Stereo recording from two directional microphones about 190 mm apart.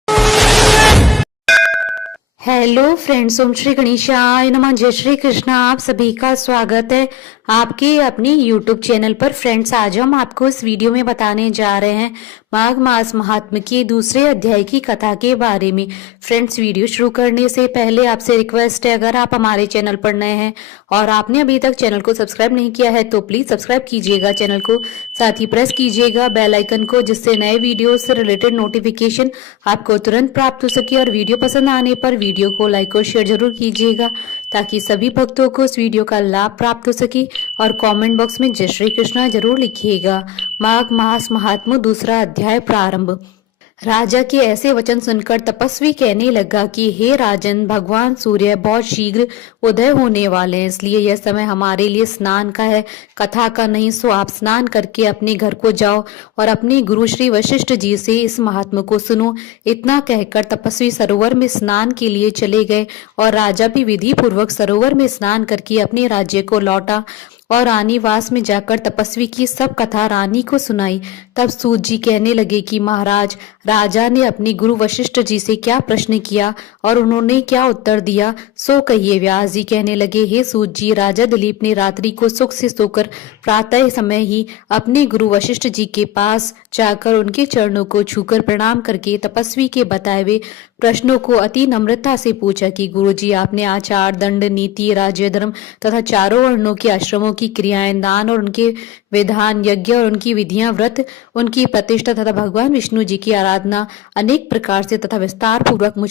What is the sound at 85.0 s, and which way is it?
Speech, 35° left (ahead or behind).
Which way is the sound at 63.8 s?
40° left (ahead or behind).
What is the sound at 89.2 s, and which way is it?
Speech, 35° left (ahead or behind).